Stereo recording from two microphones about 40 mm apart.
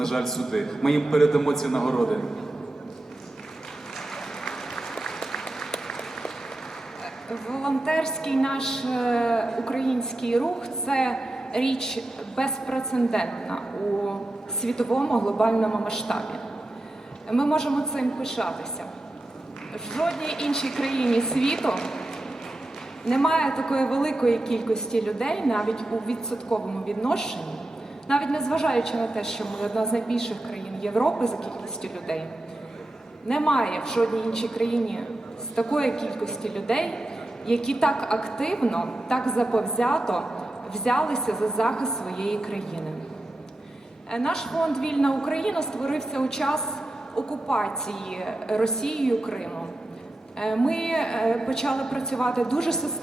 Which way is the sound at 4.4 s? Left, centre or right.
Centre.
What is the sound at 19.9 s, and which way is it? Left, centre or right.
A woman's voice, centre.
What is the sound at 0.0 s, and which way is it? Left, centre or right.
A woman's voice, centre.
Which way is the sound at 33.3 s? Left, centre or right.
Centre.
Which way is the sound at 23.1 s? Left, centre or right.
Centre.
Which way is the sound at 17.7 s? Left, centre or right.
Centre.